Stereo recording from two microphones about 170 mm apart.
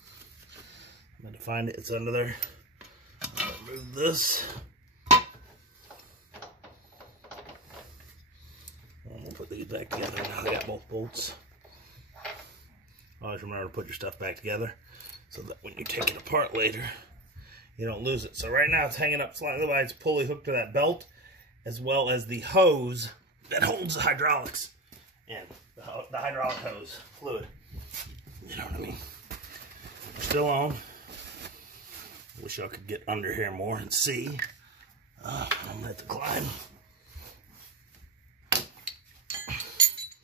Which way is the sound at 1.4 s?
65° right (ahead or behind).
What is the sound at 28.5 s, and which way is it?
Speech, 65° right (ahead or behind).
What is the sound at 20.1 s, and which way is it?
Speech, 75° right (ahead or behind).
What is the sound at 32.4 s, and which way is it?
Speech, 60° right (ahead or behind).